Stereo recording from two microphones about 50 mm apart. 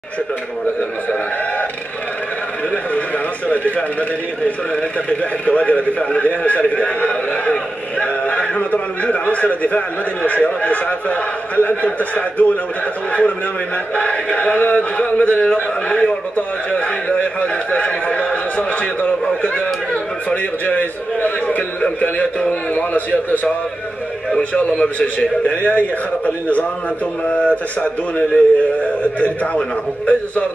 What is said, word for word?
شكرا لكم على هذا. من نحن عناصر الدفاع المدني فيسرنا ان نلتقي باحد كوادر الدفاع المدني. اهلا وسهلا فيك. احنا طبعا وجود عناصر الدفاع المدني وسيارات الاسعاف، هل انتم تستعدون او تتخوفون من امر ما؟ يعني الدفاع المدني الامنيه والبطاقه جاهزين لاي حادث لا سمح الله، اذا صار شيء ضرب او كذا الفريق جاهز كل امكانياتهم ومعنا سياره الاسعاف وان شاء الله ما بيصير شيء. يعني اي خرق للنظام انتم تستعدون للتعاون معهم؟ اذا صار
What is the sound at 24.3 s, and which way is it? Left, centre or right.
A man's voice, left.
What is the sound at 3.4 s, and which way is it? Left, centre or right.
A man's voice, left.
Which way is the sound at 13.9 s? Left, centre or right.
Left.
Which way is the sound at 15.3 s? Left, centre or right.
Left.